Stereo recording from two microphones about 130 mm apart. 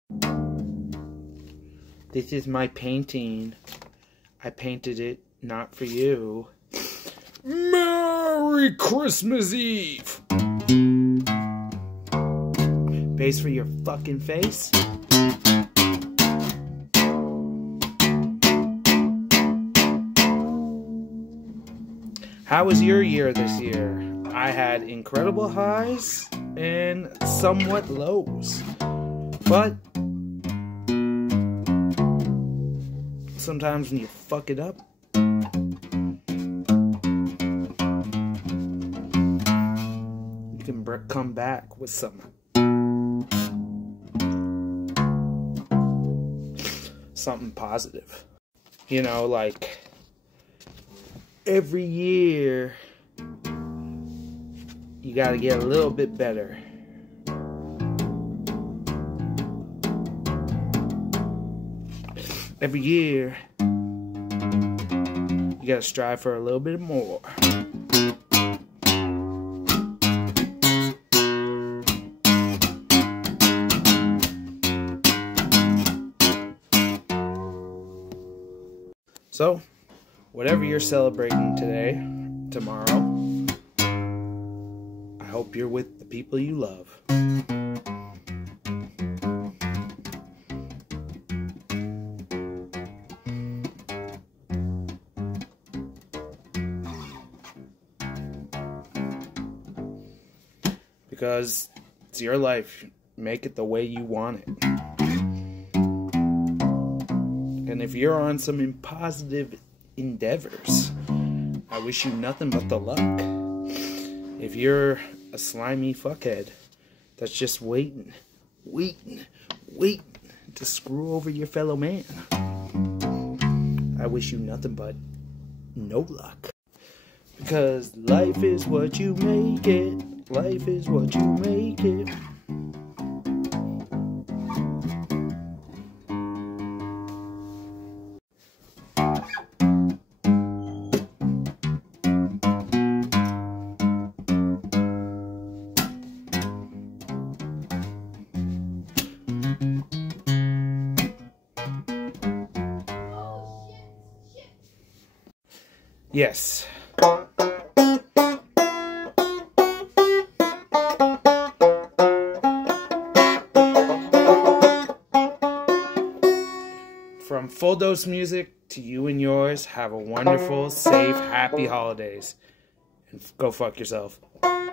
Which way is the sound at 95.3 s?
20° left (ahead or behind).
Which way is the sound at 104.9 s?
10° left (ahead or behind).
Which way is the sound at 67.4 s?
15° left (ahead or behind).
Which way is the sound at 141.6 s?
20° left (ahead or behind).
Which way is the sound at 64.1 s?
15° left (ahead or behind).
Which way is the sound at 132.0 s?
15° left (ahead or behind).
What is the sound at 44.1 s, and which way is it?
Music, 20° left (ahead or behind).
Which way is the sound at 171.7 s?
15° right (ahead or behind).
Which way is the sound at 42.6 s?
15° left (ahead or behind).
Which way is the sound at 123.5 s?
15° right (ahead or behind).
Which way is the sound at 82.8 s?
10° left (ahead or behind).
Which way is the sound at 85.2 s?
15° right (ahead or behind).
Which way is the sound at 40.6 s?
20° right (ahead or behind).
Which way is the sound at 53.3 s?
15° left (ahead or behind).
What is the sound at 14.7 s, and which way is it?
Music, 15° left (ahead or behind).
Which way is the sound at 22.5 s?
15° right (ahead or behind).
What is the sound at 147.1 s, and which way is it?
Music, 15° left (ahead or behind).